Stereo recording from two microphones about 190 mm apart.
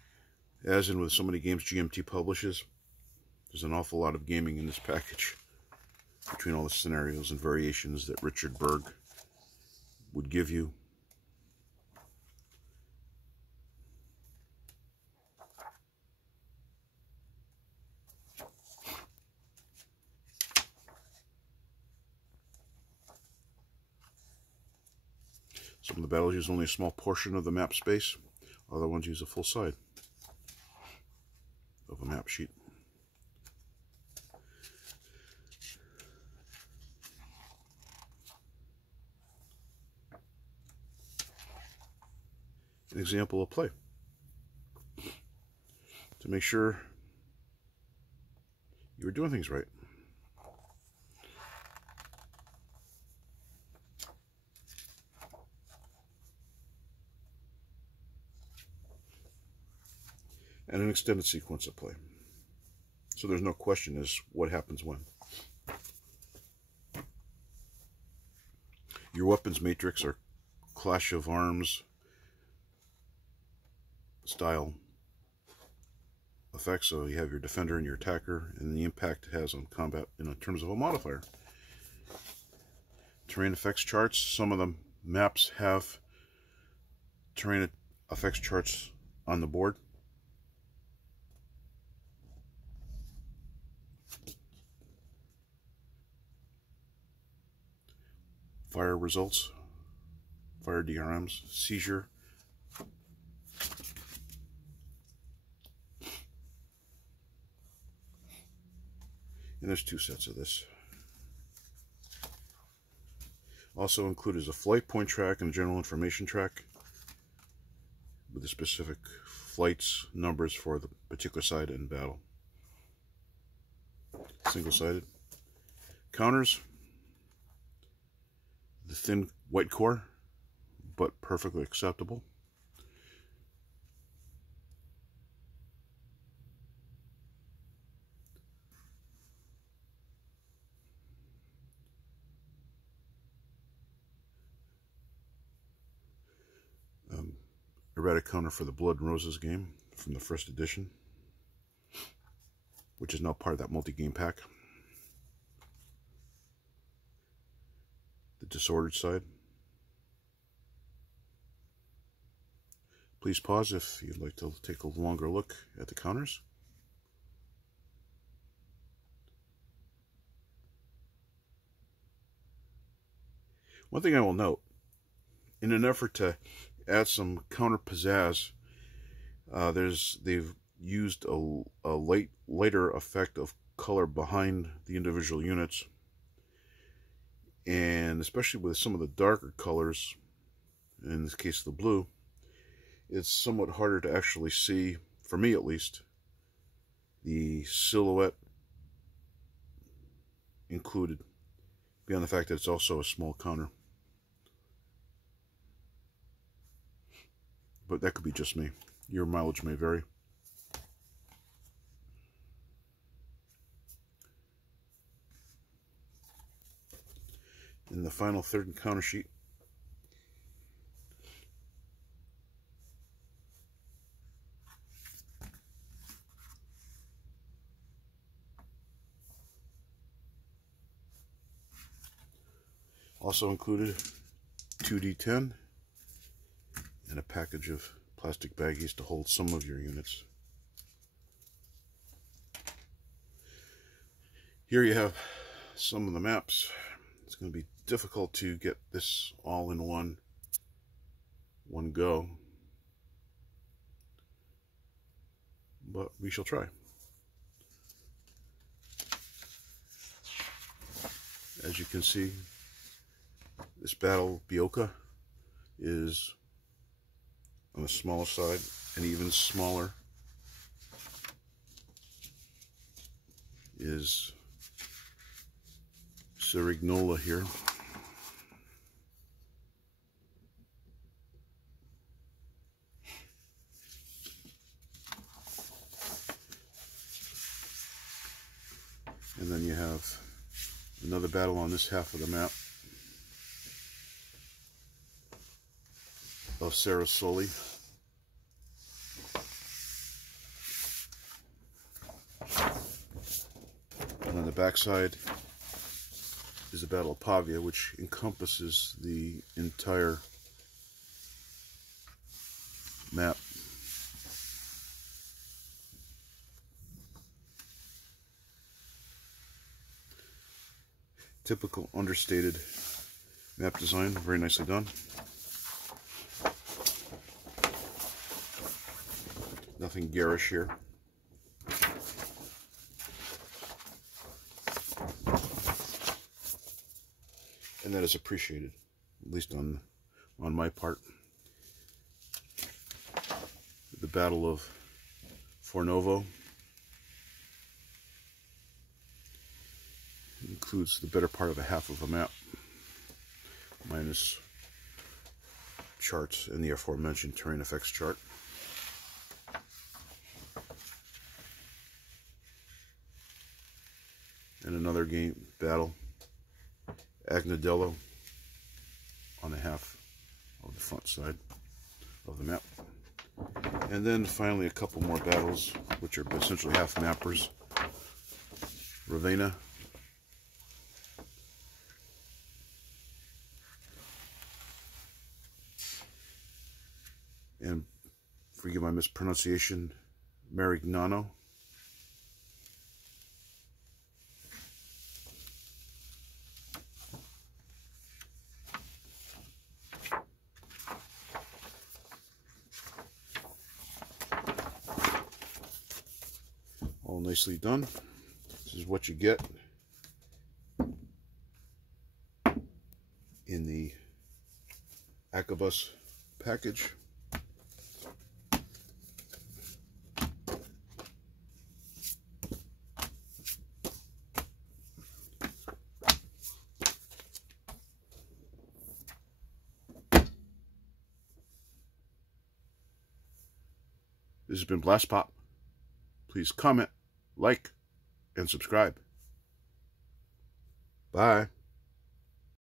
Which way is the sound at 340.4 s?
10° right (ahead or behind).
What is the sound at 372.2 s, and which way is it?
Speech, 5° left (ahead or behind).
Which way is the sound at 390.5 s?
15° right (ahead or behind).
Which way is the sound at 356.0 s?
15° right (ahead or behind).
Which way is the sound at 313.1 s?
15° right (ahead or behind).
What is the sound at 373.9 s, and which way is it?
Speech, 5° left (ahead or behind).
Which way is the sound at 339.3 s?
30° right (ahead or behind).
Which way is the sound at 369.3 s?
10° right (ahead or behind).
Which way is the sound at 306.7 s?
15° right (ahead or behind).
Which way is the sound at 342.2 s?
35° right (ahead or behind).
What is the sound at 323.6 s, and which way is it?
Speech, 5° right (ahead or behind).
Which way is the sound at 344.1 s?
10° right (ahead or behind).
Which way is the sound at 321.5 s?
10° right (ahead or behind).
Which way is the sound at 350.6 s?
20° right (ahead or behind).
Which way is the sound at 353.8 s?
10° right (ahead or behind).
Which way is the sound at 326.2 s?
10° right (ahead or behind).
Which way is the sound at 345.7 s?
10° right (ahead or behind).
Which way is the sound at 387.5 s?
15° right (ahead or behind).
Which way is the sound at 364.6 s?
10° right (ahead or behind).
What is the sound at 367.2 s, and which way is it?
Speech, 15° right (ahead or behind).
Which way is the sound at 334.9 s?
35° right (ahead or behind).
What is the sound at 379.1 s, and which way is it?
Speech, 15° right (ahead or behind).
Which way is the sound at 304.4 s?
15° right (ahead or behind).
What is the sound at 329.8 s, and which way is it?
Speech, 5° right (ahead or behind).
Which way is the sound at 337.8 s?
45° right (ahead or behind).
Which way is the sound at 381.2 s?
10° right (ahead or behind).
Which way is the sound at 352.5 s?
10° right (ahead or behind).